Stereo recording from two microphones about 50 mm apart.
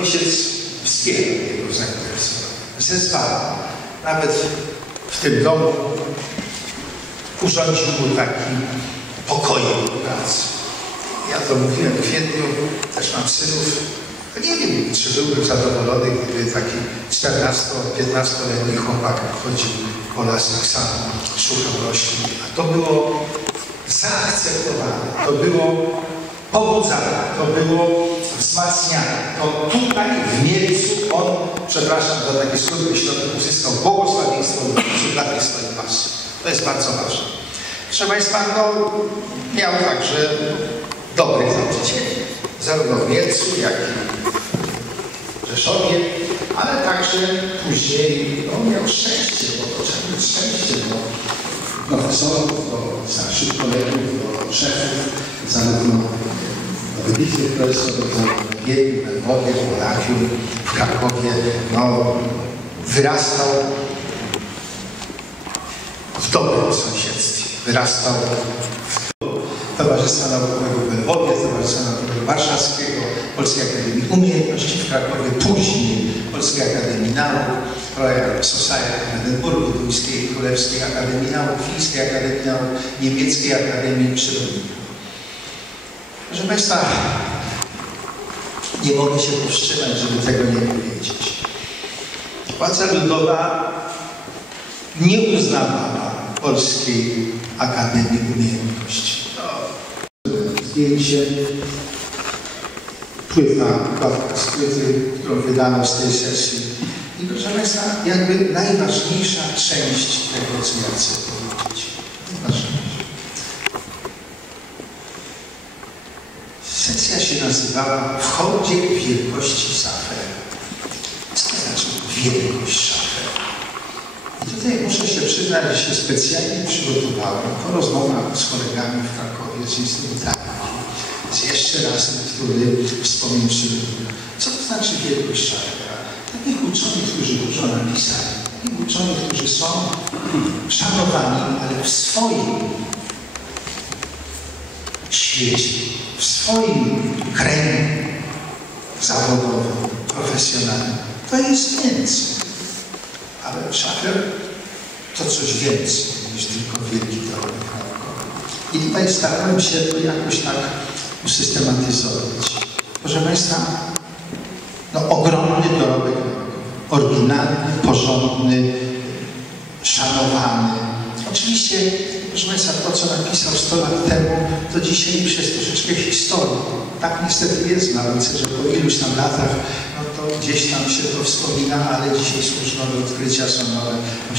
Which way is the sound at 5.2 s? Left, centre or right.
Centre.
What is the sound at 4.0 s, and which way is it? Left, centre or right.
A man's voice, centre.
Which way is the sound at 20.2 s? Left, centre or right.
Centre.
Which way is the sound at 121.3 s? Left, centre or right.
Centre.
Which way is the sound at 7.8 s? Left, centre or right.
Centre.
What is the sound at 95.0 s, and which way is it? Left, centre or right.
A man's voice, centre.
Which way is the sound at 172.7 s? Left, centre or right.
Centre.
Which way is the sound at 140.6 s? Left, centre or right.
Left.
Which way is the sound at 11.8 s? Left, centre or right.
Right.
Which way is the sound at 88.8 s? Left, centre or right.
Centre.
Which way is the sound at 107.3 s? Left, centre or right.
Centre.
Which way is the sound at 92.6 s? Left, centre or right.
Centre.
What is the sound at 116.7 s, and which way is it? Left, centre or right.
A man's voice, centre.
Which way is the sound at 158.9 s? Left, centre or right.
Centre.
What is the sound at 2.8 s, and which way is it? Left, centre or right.
A man's voice, left.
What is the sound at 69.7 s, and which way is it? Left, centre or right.
A man's voice, centre.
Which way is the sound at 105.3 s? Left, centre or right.
Centre.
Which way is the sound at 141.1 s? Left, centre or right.
Centre.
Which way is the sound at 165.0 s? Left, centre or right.
Centre.